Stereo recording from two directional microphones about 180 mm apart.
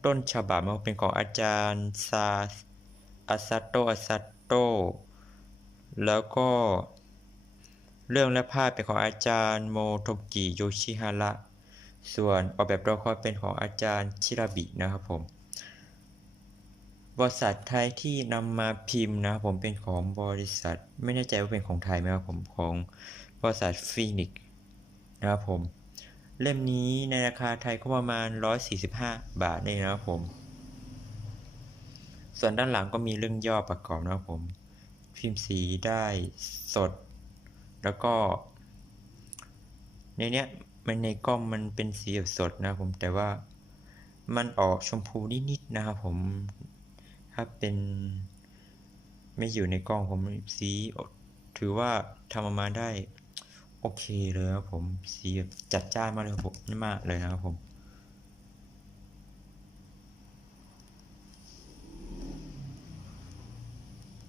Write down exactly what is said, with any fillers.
ต้นฉบับเป็นของอาจารย์ซาอาซาโตอาซาโตแล้วก็เรื่องและภาพเป็นของอาจารย์โมโทกิโยชิฮาระส่วนออกแบบตัวละครเป็นของอาจารย์ชิราบินะครับผมบริษัทไทยที่นำมาพิมพ์นะครับผมเป็นของบริษัทไม่แน่ใจว่าเป็นของไทยไหมครับผมของบริษัทฟีนิกซ์นะครับผมเล่มนี้ในราคาไทยก็ประมาณหนึ่งร้อยสี่สิบห้าบาทนี่นะครับผมส่วนด้านหลังก็มีเรื่องย่อประกอบนะครับผมพิมพ์สีได้สดแล้วก็ในเนี้ยมันในกล้องมันเป็นสีสดนะครับผมแต่ว่ามันออกชมพูนิดๆนะครับผมถ้าเป็นไม่อยู่ในกล้องผมสีถือว่าทำออกมาได้โอเคเลยครับผมสีจัดจ้านมากเลยครับผมมากเลยนะครับผม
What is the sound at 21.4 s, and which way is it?
Speech, 20° right (ahead or behind).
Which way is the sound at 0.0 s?
10° right (ahead or behind).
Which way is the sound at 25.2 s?
15° right (ahead or behind).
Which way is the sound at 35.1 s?
20° right (ahead or behind).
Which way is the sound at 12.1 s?
15° right (ahead or behind).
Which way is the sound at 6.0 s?
Centre (ahead or behind).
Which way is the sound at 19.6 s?
20° right (ahead or behind).